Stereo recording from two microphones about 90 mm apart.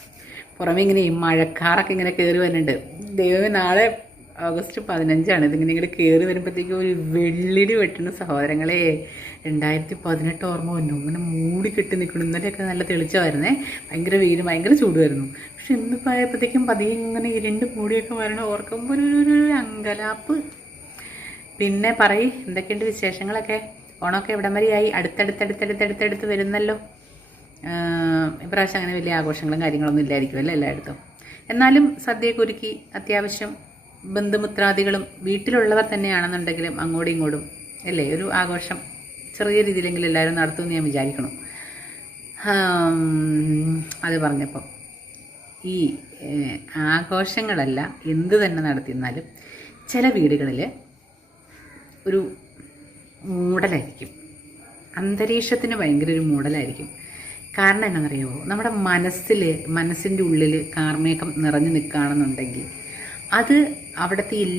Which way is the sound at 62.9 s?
20° left (ahead or behind).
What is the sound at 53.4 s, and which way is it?
Speech, 20° left (ahead or behind).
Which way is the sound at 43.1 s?
30° left (ahead or behind).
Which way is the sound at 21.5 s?
25° left (ahead or behind).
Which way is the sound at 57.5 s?
15° left (ahead or behind).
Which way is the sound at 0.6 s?
20° left (ahead or behind).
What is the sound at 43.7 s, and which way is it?
Speech, 15° left (ahead or behind).